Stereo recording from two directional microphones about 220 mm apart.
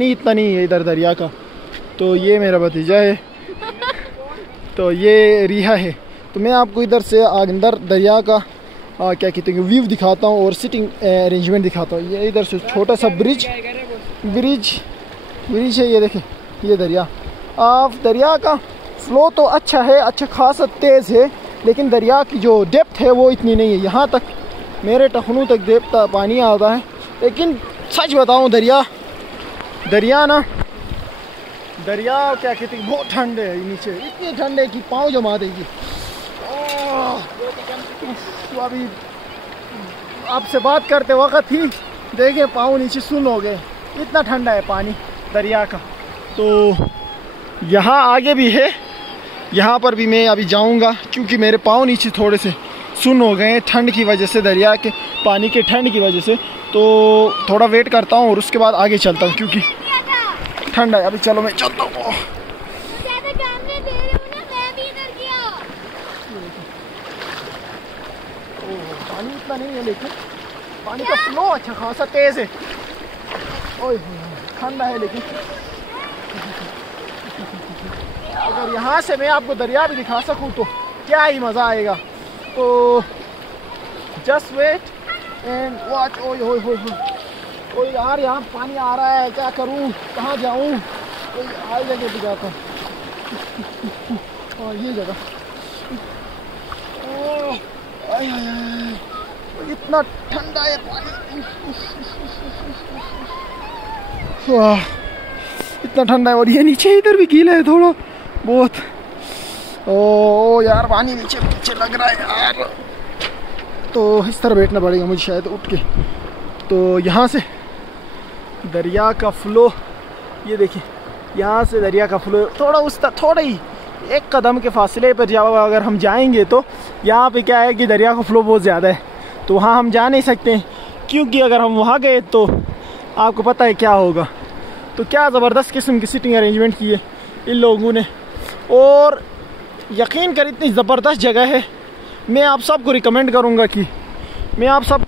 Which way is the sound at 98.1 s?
25° right (ahead or behind).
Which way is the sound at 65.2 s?
25° right (ahead or behind).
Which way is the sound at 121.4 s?
5° right (ahead or behind).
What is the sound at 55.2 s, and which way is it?
Speech, 25° right (ahead or behind).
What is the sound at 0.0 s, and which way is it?
Speech, centre (ahead or behind).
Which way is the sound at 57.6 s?
10° right (ahead or behind).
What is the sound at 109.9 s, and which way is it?
Speech, 15° right (ahead or behind).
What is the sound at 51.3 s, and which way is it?
Speech, 10° right (ahead or behind).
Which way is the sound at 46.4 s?
40° right (ahead or behind).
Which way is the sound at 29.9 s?
5° right (ahead or behind).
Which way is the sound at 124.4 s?
10° right (ahead or behind).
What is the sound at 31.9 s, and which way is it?
Speech, 5° right (ahead or behind).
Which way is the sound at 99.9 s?
15° right (ahead or behind).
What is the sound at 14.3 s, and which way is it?
Speech, 10° right (ahead or behind).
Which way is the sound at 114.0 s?
10° right (ahead or behind).